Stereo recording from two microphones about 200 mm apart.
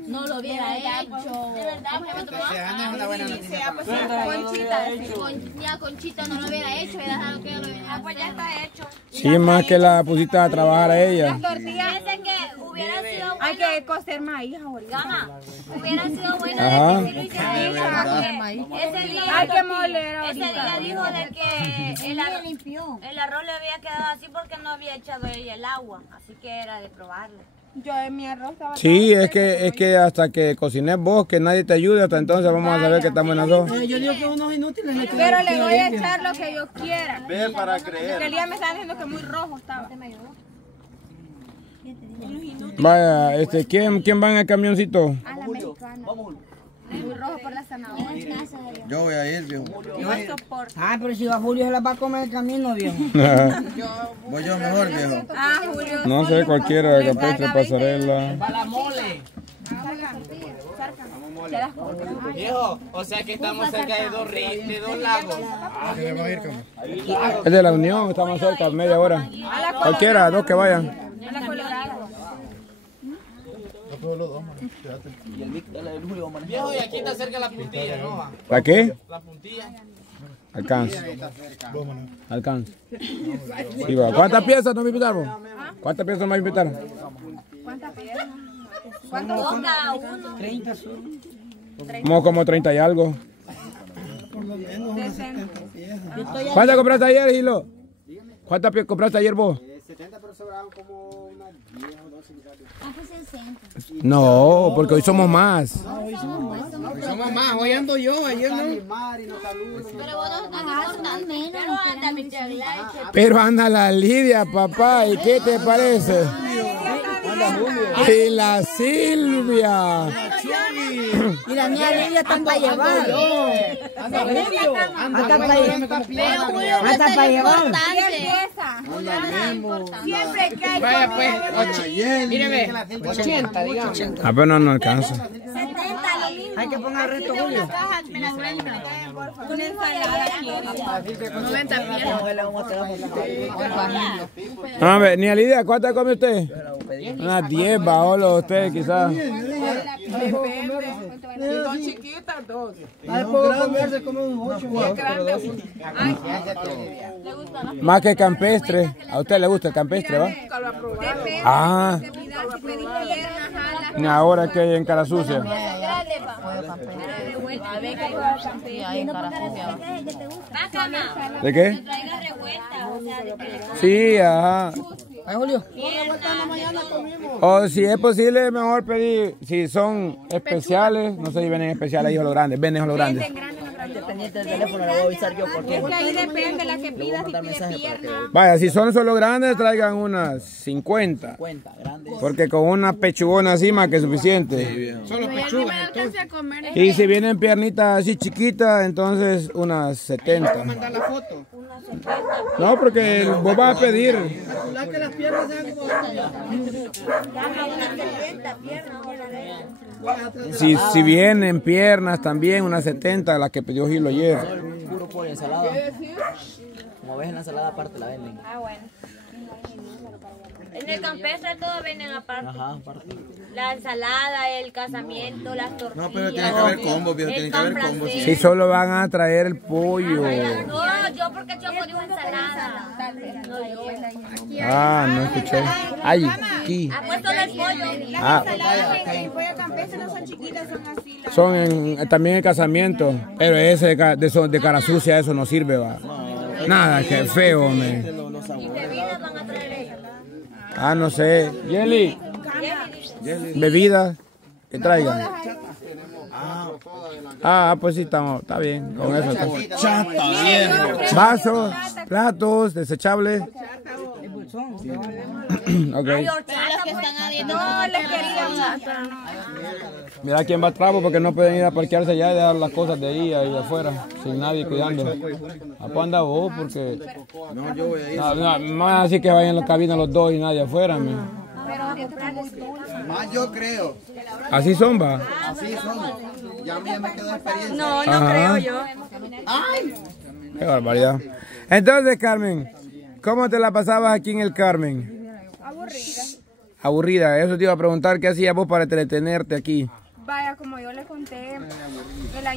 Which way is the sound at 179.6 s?
Centre (ahead or behind).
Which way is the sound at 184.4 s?
40° left (ahead or behind).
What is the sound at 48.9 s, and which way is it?
Speech, 55° left (ahead or behind).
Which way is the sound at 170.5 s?
50° right (ahead or behind).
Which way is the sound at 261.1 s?
10° left (ahead or behind).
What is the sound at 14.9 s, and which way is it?
A woman's voice, 10° right (ahead or behind).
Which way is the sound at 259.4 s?
40° left (ahead or behind).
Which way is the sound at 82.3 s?
40° left (ahead or behind).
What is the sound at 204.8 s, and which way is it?
Speech, 65° left (ahead or behind).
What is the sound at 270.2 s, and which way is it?
Speech, 30° left (ahead or behind).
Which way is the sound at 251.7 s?
30° left (ahead or behind).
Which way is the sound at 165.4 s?
15° right (ahead or behind).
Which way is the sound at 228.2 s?
10° left (ahead or behind).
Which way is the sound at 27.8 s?
5° left (ahead or behind).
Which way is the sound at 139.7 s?
25° right (ahead or behind).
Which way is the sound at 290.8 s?
25° left (ahead or behind).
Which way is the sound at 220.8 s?
10° right (ahead or behind).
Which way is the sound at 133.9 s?
65° left (ahead or behind).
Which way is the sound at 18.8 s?
10° right (ahead or behind).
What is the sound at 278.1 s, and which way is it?
Speech, 35° left (ahead or behind).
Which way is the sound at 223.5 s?
5° right (ahead or behind).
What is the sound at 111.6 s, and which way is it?
A woman's voice, 30° right (ahead or behind).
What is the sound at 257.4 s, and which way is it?
Speech, 25° left (ahead or behind).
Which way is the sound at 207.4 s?
10° right (ahead or behind).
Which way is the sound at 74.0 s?
55° left (ahead or behind).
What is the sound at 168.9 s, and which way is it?
Speech, 5° left (ahead or behind).